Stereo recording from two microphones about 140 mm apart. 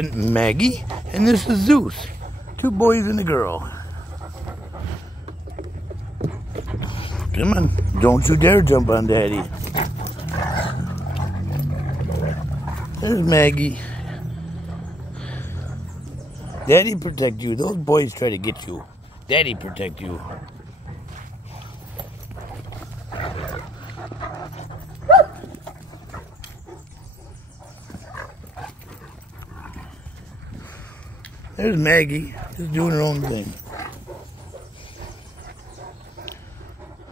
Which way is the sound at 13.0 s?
25° left (ahead or behind).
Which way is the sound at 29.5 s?
10° left (ahead or behind).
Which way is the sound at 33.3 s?
20° left (ahead or behind).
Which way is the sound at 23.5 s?
30° left (ahead or behind).